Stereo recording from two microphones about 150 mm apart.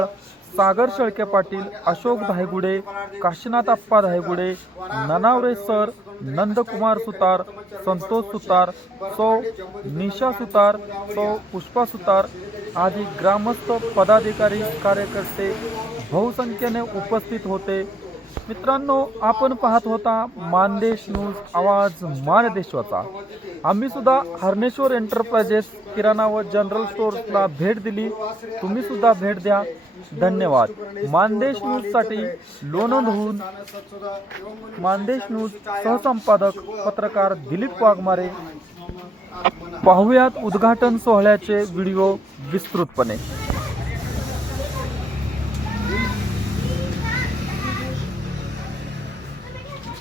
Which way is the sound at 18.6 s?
30° right (ahead or behind).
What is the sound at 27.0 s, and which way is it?
Speech, 15° right (ahead or behind).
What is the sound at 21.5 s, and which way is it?
Speech, 15° right (ahead or behind).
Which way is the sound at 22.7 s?
10° right (ahead or behind).